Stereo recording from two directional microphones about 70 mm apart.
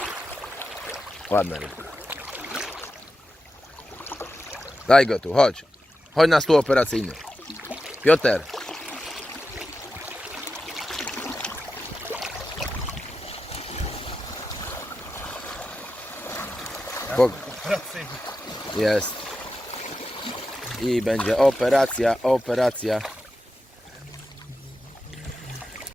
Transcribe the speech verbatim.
Ładna rybka. Daj go tu, chodź. Chodź na stół operacyjny. Piotr. Bo... Jest. I będzie operacja, operacja.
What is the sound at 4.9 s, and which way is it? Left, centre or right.
Speech, centre.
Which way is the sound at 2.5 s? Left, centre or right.
Centre.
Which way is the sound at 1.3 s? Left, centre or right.
Left.